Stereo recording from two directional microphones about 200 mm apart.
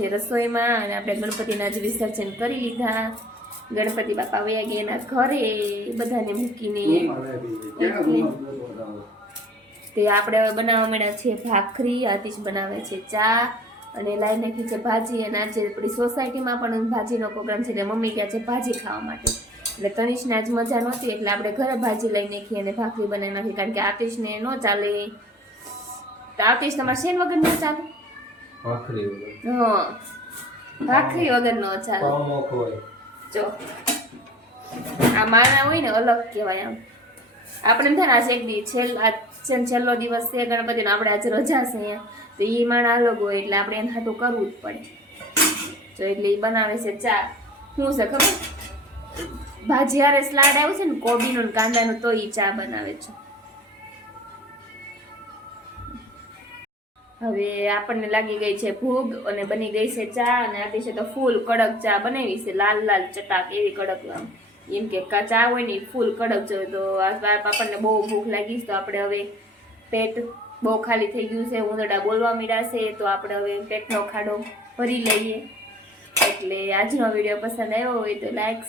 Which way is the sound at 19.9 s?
15° right (ahead or behind).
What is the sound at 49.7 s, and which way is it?
A woman's voice, 15° right (ahead or behind).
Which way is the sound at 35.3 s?
15° right (ahead or behind).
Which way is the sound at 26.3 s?
15° right (ahead or behind).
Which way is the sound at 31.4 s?
15° right (ahead or behind).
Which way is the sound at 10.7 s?
25° right (ahead or behind).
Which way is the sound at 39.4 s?
15° right (ahead or behind).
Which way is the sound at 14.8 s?
15° right (ahead or behind).